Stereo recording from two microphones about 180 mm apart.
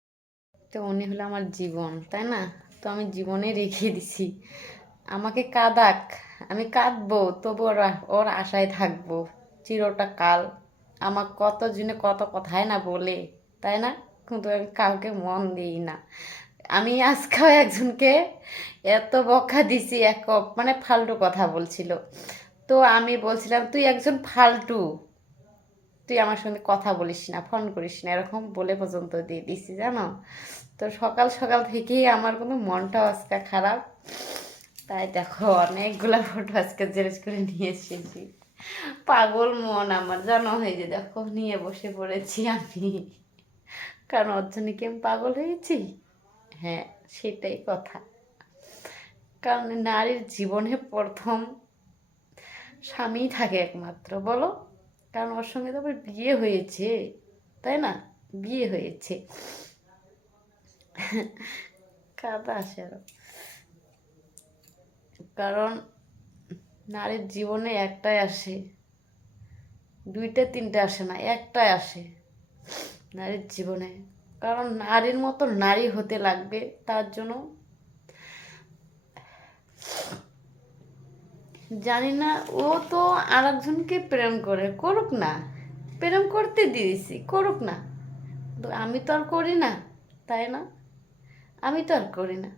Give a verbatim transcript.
তো উনি হলো আমার জীবন, তাই না? তো আমি জীবনে রেখে দিছি, আমাকে কাঁদাক, আমি কাঁদবো, তবু ওর ওর আশায় থাকবো চিরটা কাল। আমার কত জনে কত কথাই না বলে, তাই না? কিন্তু আমি কাউকে মন দিই না। আমি আজকেও একজনকে এত বকা দিছি, এক মানে ফালতু কথা বলছিল, তো আমি বলছিলাম তুই একজন ফালতু, তুই আমার সঙ্গে কথা বলিস না, ফোন করিস না, এরকম বলে পর্যন্ত দিয়ে দিছি, জানো? তো সকাল সকাল থেকেই আমার কোনো মনটাও আজকে খারাপ। তাই দেখো অনেকগুলো ফটো আজকে জেরেজ করে নিয়ে এসেছি। পাগল মন আমার, জানো? হয়ে যে দেখো নিয়ে বসে পড়েছি আমি, কারণ ওর জন্য কি আমি পাগল হয়েছি? হ্যাঁ, সেটাই কথা। কারণ নারীর জীবনে প্রথম স্বামী থাকে একমাত্র, বলো? কারণ ওর সঙ্গে তো আবার বিয়ে হয়েছে, তাই না? বিয়ে হয়েছে। কাদা আসে আরো। কারণ নারীর জীবনে একটাই আসে, দুইটা তিনটা আসে না, একটাই আসে নারীর জীবনে। কারণ নারীর মতো নারী হতে লাগবে, তার জন্য জানি না, ও তো আর একজনকে প্রেম করে, করুক না, প্রেম করতে দিয়েছি, করুক না, আমি তো আর করি না, তাই না? আমি তো আর করি না।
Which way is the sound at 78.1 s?
15° right (ahead or behind).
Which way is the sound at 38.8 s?
10° left (ahead or behind).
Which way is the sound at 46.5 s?
10° right (ahead or behind).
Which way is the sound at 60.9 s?
10° right (ahead or behind).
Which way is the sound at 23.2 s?
15° right (ahead or behind).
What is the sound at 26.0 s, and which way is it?
A woman's voice, 15° right (ahead or behind).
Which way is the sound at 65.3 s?
10° right (ahead or behind).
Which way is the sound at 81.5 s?
10° right (ahead or behind).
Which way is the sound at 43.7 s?
10° right (ahead or behind).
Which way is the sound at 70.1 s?
10° right (ahead or behind).